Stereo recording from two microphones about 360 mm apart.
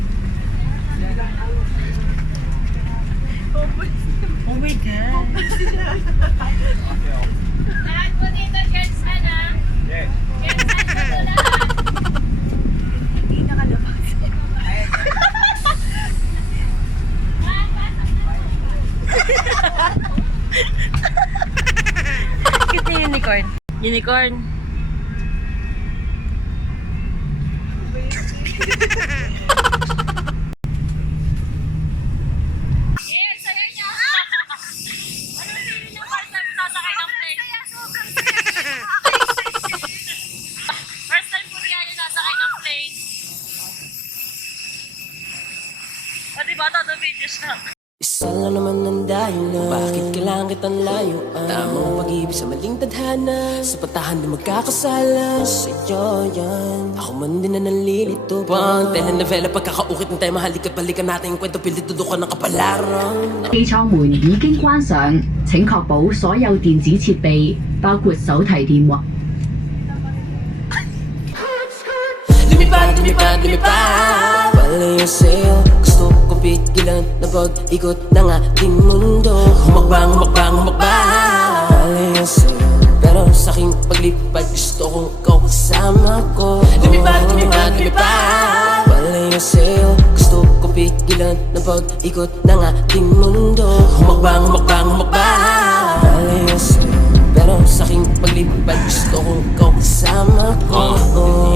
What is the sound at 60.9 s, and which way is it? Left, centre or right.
Music, centre.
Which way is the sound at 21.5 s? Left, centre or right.
Centre.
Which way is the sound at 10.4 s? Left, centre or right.
Centre.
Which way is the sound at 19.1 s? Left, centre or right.
Right.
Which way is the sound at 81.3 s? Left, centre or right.
Centre.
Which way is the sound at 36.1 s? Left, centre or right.
Centre.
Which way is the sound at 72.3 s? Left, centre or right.
Centre.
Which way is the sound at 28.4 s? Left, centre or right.
Centre.